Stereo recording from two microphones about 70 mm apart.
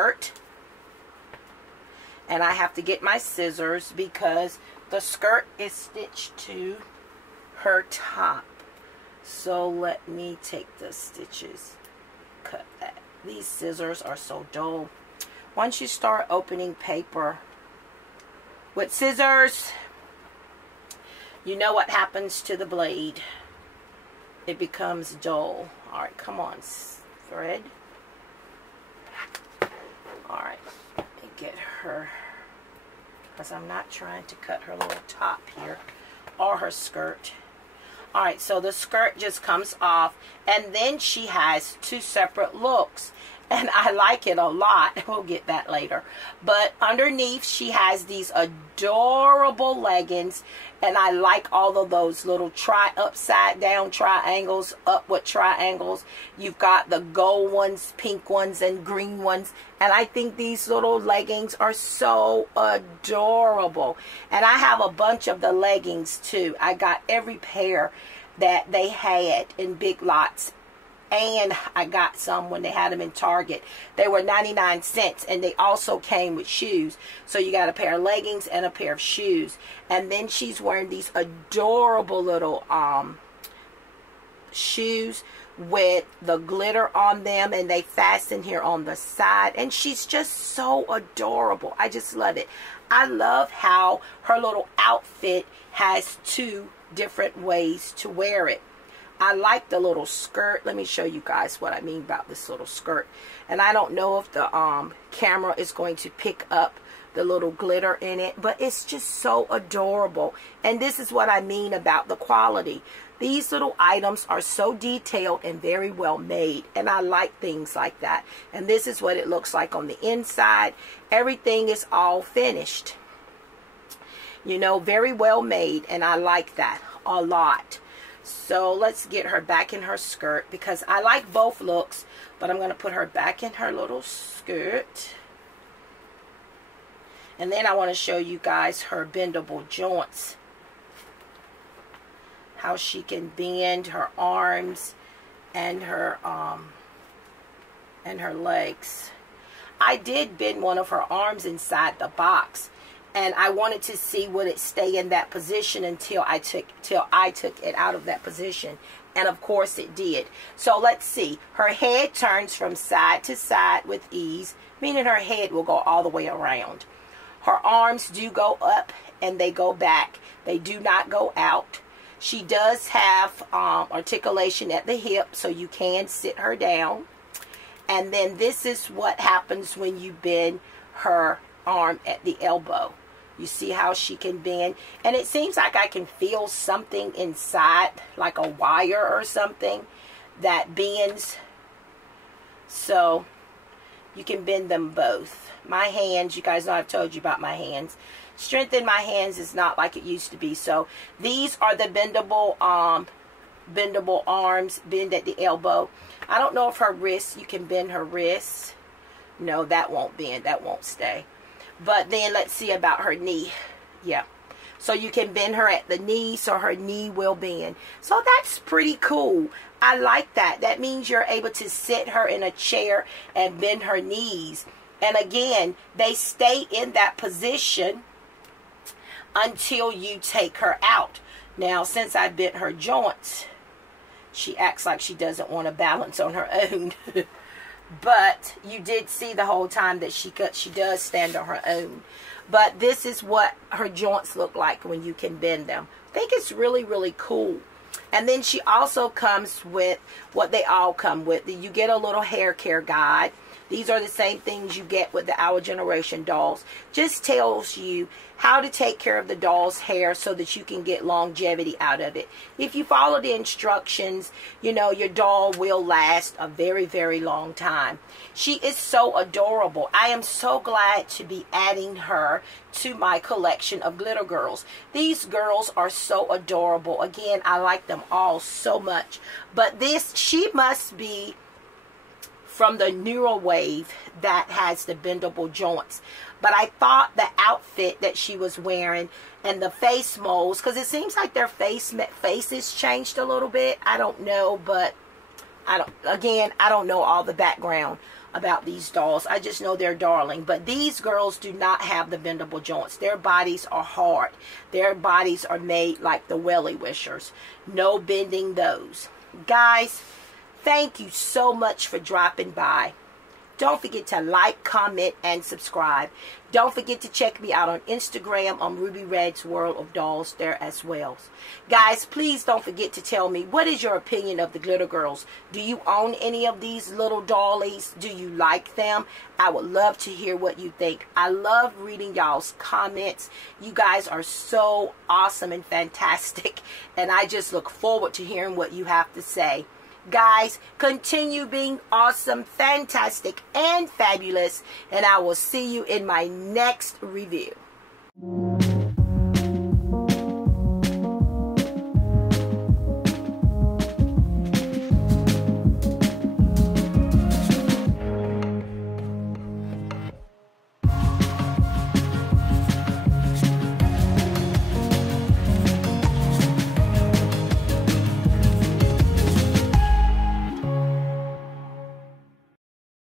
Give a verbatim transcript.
and I have to get my scissors because the skirt is stitched to her top. So let me take the stitches, cut that. These scissors are so dull. Once you start opening paper with scissors, you know what happens to the blade. It becomes dull. Alright, come on, thread. Alright, let me get her, because I'm not trying to cut her little top here, or her skirt. Alright, so the skirt just comes off, and then she has two separate looks, and I like it a lot. We'll get that later. But underneath, she has these adorable leggings, and I like all of those little tri upside down triangles, upward triangles. You've got the gold ones, pink ones, and green ones, and I think these little leggings are so adorable. And I have a bunch of the leggings too. I got every pair that they had in Big Lots, and I got some when they had them in Target. They were ninety-nine cents, and they also came with shoes. So you got a pair of leggings and a pair of shoes. And then she's wearing these adorable little um, shoes with the glitter on them, and they fasten here on the side. And she's just so adorable. I just love it. I love how her little outfit has two different ways to wear it. I like the little skirt. Let me show you guys what I mean about this little skirt. And I don't know if the um, camera is going to pick up the little glitter in it, but it's just so adorable. And this is what I mean about the quality. These little items are so detailed and very well made, and I like things like that. And this is what it looks like on the inside. Everything is all finished. You know, very well made, and I like that a lot. So let's get her back in her skirt, because I like both looks, but I'm going to put her back in her little skirt. And then I want to show you guys her bendable joints. How she can bend her arms and her um and her legs. I did bend one of her arms inside the box, and I wanted to see would it stay in that position until I took till I took it out of that position, and of course it did. So let's see. Her head turns from side to side with ease, meaning her head will go all the way around. Her arms do go up and they go back. They do not go out. She does have um, articulation at the hip, so you can sit her down. And then this is what happens when you bend her arm at the elbow. You see how she can bend, and it seems like I can feel something inside, like a wire or something that bends So you can bend them both. My hands, you guys know I've told you about my hands. Strength in my hands is not like it used to be. So these are the bendable um bendable arms, bend at the elbow. I don't know if her wrists, you can bend her wrists. No, that won't bend, that won't stay. But then let's see about her knee. Yeah, so you can bend her at the knee, so her knee will bend. So that's pretty cool. I like that. That means you're able to sit her in a chair and bend her knees. And again, they stay in that position until you take her out. Now, since I bent her joints, she acts like she doesn't want to balance on her own. But you did see the whole time that she could, she does stand on her own. But this is what her joints look like when you can bend them. I think it's really, really cool. And then she also comes with what they all come with. You get a little hair care guide. These are the same things you get with the Our Generation dolls. Just tells you how to take care of the doll's hair so that you can get longevity out of it. If you follow the instructions, you know, your doll will last a very, very long time. She is so adorable. I am so glad to be adding her to my collection of glitter girls. These girls are so adorable. Again, I like them all so much. But this, she must be from the newer wave that has the bendable joints. But I thought the outfit that she was wearing and the face molds, because it seems like their face faces changed a little bit. I don't know, but I don't. Again, I don't know all the background about these dolls. I just know they're darling. But these girls do not have the bendable joints. Their bodies are hard. Their bodies are made like the Wellie Wishers. No bending those. Guys, thank you so much for dropping by. Don't forget to like, comment, and subscribe. Don't forget to check me out on Instagram on Ruby Red's World of Dolls there as well. Guys, please don't forget to tell me, what is your opinion of the glitter girls? Do you own any of these little dollies? Do you like them? I would love to hear what you think. I love reading y'all's comments. You guys are so awesome and fantastic, and I just look forward to hearing what you have to say. Guys, continue being awesome, fantastic, and fabulous, and I will see you in my next review.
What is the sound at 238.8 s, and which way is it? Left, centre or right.
Speech, centre.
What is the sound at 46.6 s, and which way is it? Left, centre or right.
Speech, right.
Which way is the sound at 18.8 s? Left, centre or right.
Right.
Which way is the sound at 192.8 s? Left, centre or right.
Right.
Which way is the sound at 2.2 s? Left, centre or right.
Right.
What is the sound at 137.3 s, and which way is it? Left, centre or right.
Speech, right.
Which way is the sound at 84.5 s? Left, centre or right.
Right.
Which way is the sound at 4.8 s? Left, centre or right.
Right.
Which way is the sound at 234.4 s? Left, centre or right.
Right.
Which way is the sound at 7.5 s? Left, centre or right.
Right.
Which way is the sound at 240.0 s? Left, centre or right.
Right.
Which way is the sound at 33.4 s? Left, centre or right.
Right.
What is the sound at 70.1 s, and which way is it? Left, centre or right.
A woman's voice, right.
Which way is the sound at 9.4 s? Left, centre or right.
Right.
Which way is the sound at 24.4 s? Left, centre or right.
Right.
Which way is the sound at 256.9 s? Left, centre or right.
Right.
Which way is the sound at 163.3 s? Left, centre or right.
Right.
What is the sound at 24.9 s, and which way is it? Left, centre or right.
Speech, right.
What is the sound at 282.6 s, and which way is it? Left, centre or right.
Speech, right.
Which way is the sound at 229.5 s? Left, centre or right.
Right.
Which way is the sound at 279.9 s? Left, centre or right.
Right.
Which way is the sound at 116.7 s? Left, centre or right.
Right.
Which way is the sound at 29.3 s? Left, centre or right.
Centre.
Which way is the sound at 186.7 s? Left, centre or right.
Right.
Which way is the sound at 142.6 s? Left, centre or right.
Right.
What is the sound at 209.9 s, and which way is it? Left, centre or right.
A woman's voice, right.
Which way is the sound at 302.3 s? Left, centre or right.
Right.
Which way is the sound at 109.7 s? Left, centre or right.
Right.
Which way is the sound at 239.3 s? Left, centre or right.
Right.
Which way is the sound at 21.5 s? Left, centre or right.
Right.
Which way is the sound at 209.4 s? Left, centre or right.
Right.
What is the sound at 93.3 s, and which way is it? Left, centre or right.
A woman's voice, right.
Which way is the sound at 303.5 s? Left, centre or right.
Right.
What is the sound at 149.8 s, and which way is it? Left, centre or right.
A woman's voice, right.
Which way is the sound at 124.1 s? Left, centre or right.
Right.